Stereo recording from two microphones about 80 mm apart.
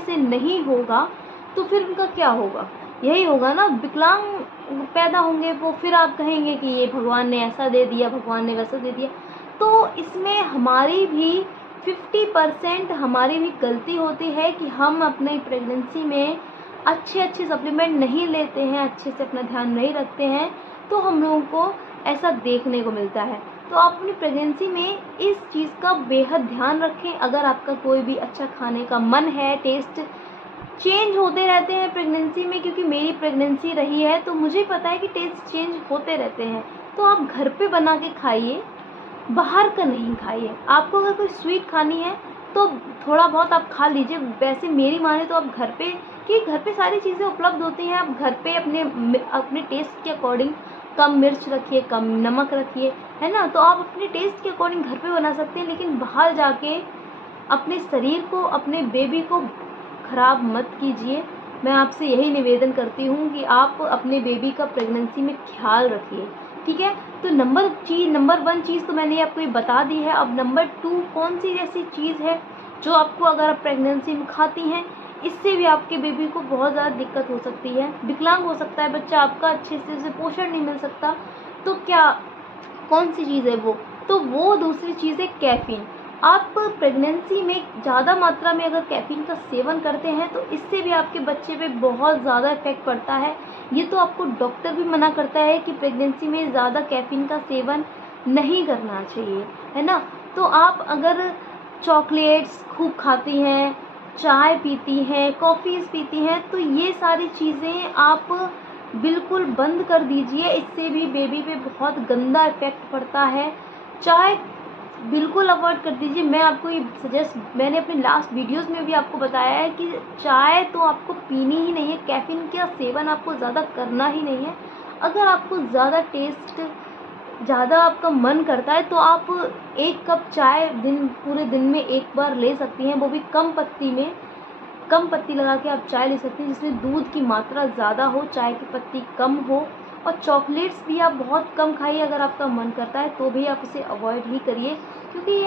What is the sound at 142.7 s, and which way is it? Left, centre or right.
A woman's voice, left.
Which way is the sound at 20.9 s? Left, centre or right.
Left.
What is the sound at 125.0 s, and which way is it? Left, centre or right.
A woman's voice, left.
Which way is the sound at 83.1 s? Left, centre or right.
Centre.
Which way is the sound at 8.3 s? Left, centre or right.
Left.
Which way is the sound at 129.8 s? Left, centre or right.
Left.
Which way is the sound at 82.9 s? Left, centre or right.
Centre.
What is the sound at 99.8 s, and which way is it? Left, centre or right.
A woman's voice, left.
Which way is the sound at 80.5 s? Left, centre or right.
Left.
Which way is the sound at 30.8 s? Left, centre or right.
Left.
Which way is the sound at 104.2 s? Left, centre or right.
Left.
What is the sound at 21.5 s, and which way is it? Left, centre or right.
A woman's voice, left.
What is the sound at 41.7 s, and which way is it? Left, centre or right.
A woman's voice, left.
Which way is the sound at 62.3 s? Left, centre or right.
Left.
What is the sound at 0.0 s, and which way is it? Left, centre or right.
A woman's voice, left.